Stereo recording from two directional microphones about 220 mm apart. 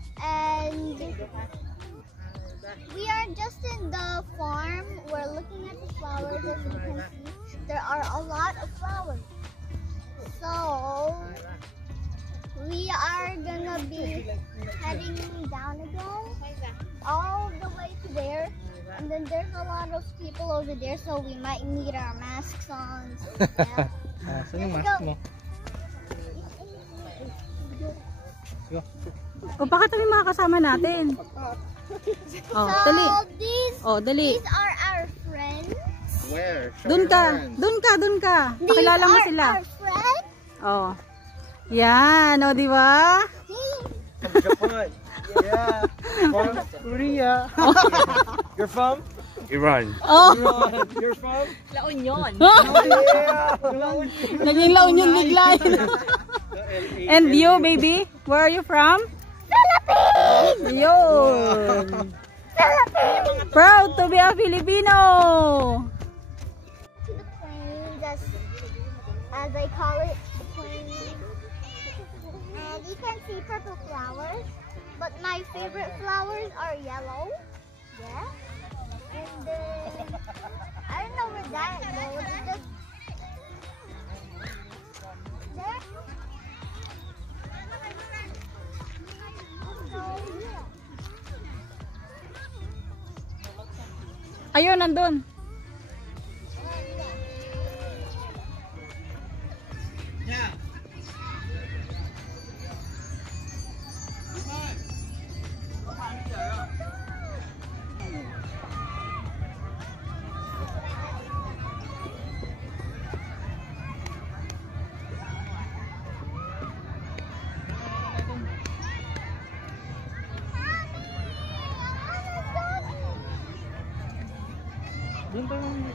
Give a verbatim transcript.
and we are just in the farm. We're looking at the flowers. As you can see, there are a lot of flowers. So we are gonna be heading down again, all the way to there. And then there's a lot of people over there, so we might need our masks on. So yeah. Let's go. O, bakit kami mga kasama natin? Oh, so dali. These, oh, dali. These are our friends. Where? Dun ka, dun ka, dun ka. Pakilala mo sila. These are our friends. Oh. Yan, o, di ba? From Japan. Yeah. From Korea. Oh. You're from? Iran. Oh. Iran. You're from? La Union. Oh, yeah. La Union. Naging La Union bigla. And you, baby? Where are you from? Philippines! Yun! Philippines! Proud to be a Filipino! To the plains, as, as I call it, the plains. And you can see purple flowers, but my favorite flowers are yellow. Yeah. And then, I don't know where that goes. It's just there. Ayun, nandun. Yeah. Doon tayo.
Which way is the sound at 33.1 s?
20° right (ahead or behind).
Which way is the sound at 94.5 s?
10° left (ahead or behind).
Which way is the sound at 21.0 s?
5° right (ahead or behind).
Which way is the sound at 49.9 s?
15° left (ahead or behind).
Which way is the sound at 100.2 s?
45° left (ahead or behind).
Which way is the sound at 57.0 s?
5° left (ahead or behind).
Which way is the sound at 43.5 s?
10° right (ahead or behind).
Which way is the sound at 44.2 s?
10° left (ahead or behind).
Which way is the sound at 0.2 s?
Centre (ahead or behind).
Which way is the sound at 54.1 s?
25° left (ahead or behind).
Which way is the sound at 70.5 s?
25° left (ahead or behind).